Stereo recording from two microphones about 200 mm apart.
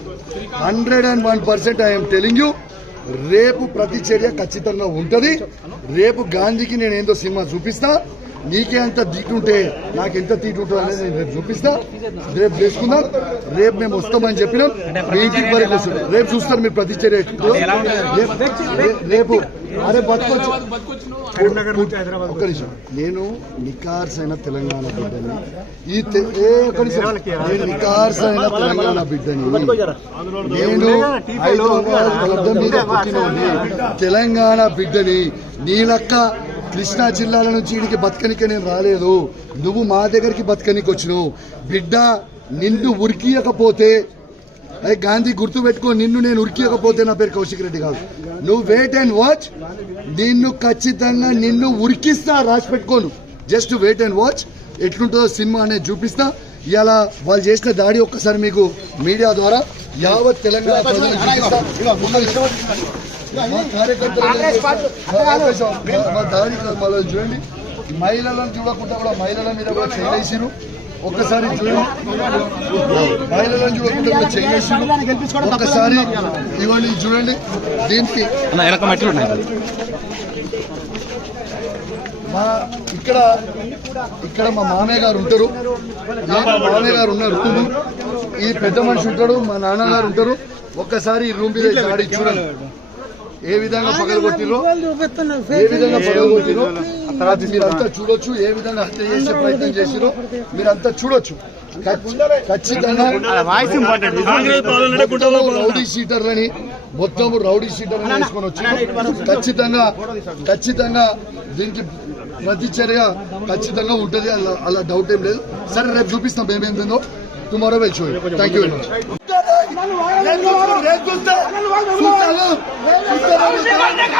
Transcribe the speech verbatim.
Hundred and one percent I'm telling you, రేపు ప్రతి చర్య ఖచ్చితంగా ఉంటది. రేపు గాంధీకి నేను ఏందో సినిమా చూపిస్తా, నీకే అంత తీటుంటే నాకు ఎంత తీటుంటుంది అనేది నేను రేపు చూపిస్తా. రేపు చేసుకుందాం, రేపు మేము వస్తామని చెప్పినాం. మీ ఇంటికి వరకు వస్తుంది, రేపు చూస్తారు మీరు ప్రతి చర్య. రేపు అరే బతుకొచ్చు ఒక్క నిమిషం, నేను నికార్స్ అయిన తెలంగాణ బిడ్డని, ఈ నేను నికార్స్ అయిన తెలంగాణ బిడ్డని, నేను హైదరాబాద్ గడ్డ మీద పుట్టినోని తెలంగాణ బిడ్డని. నీ లెక్క కృష్ణా జిల్లాల నుంచి ఇడికి బతకనికే నేను రాలేదు, నువ్వు మా దగ్గరికి బతకనికి వచ్చినావు బిడ్డ. నిన్ను ఉరికియకపోతే అదే గాంధీ గుర్తు పెట్టుకో, నిన్ను నేను ఉరికియకపోతే నా పేరు కౌశిక్ రెడ్డి కాదు. నువ్వు వెయిట్ అండ్ వాచ్, నిన్ను ఖచ్చితంగా నిన్ను ఉరికిస్తా, రాసి పెట్టుకోను. జస్ట్ వెయిట్ అండ్ వాచ్, ఎట్లుంటుందో సినిమా అనేది చూపిస్తా. ఇలా వాళ్ళు చేసిన దాడి ఒక్కసారి మీకు మీడియా ద్వారా యావత్ తెలంగాణ దాడి మళ్ళీ చూడండి. మహిళలను చూడకుండా కూడా మహిళల మీద కూడా చేసిరు. ఒక్కసారి చూడండి, మహిళలను చూడకుండా కూడా చేసిరు. ఒక్కసారి ఇవ్వండి చూడండి. దీనికి మా ఇక్కడ ఇక్కడ మా మామయ్య గారు ఉంటారు, మా మామయ్య గారు ఉన్నారు, ఈ పెద్ద మనిషి ఉంటాడు, మా నాన్నగారు ఉంటారు. ఒక్కసారి ఈ రూమ్ మీద దాడి చూడండి, ఏ విధంగా పగలగొట్టిరో ఏ విధంగా పగలగొట్టిరో మీరంతా చూడొచ్చు. ఏ విధంగా హత్య చేసే ప్రయత్నం చేసిరో మీరంతా చూడొచ్చు. ఖచ్చితంగా రౌడీ షీటర్లని మొత్తం రౌడీ షీటర్లని వేసుకొని వచ్చి ఖచ్చితంగా ఖచ్చితంగా దీనికి ప్రతి చర్య ఖచ్చితంగా ఉంటుంది, అలా అలా డౌట్ ఏం లేదు. సరే రేపు చూపిస్తాం ఏమేందో. Tomorrow will show you. Thank you very much.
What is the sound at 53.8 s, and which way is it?
A man's voice, 15° left (ahead or behind).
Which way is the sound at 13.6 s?
10° left (ahead or behind).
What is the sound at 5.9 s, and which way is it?
A man's voice, 15° left (ahead or behind).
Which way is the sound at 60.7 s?
30° left (ahead or behind).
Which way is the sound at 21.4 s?
15° left (ahead or behind).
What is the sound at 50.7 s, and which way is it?
A man's voice, 15° left (ahead or behind).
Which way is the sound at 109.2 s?
20° left (ahead or behind).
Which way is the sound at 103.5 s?
5° left (ahead or behind).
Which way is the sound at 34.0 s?
20° left (ahead or behind).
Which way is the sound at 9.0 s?
10° left (ahead or behind).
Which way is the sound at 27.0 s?
10° left (ahead or behind).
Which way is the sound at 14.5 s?
10° right (ahead or behind).